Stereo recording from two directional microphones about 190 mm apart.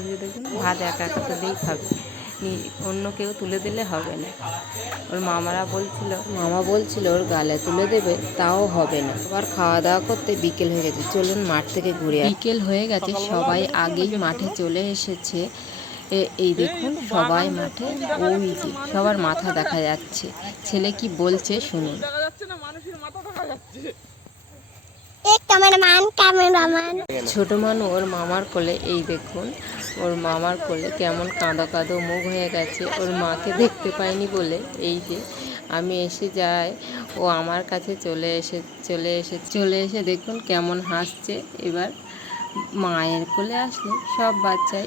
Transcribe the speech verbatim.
দেখুন ভাত একা একা তুলেই খাবে, অন্য কেউ তুলে দিলে হবে না। ওর মামারা বলছিল মামা বলছিল ওর গালে তুলে দেবে, তাও হবে না। আবার খাওয়া দাওয়া করতে বিকেল হয়ে গেছে, চলুন মাঠ থেকে ঘুরে। বিকেল হয়ে গেছে, সবাই আগেই মাঠে চলে এসেছে। এই দেখুন সবাই মাঠে, ওই যে সবার মাথা দেখা যাচ্ছে। ছেলে কি বলছে শুনুন। ছোট মানু ওর মামার কোলে, এই দেখুন ওর মামার কোলে কেমন কাঁদো কাঁদো মুখ হয়ে গেছে। ওর মাকে দেখতে পাইনি বলে এই যে আমি এসে যাই, ও আমার কাছে চলে এসে চলে এসে চলে এসে দেখুন কেমন হাসছে। এবার মায়ের কোলে আসলে সব বাচ্চাই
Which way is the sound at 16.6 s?
5° right (ahead or behind).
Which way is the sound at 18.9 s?
15° left (ahead or behind).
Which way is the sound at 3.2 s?
10° left (ahead or behind).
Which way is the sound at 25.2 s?
35° right (ahead or behind).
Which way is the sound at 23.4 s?
15° left (ahead or behind).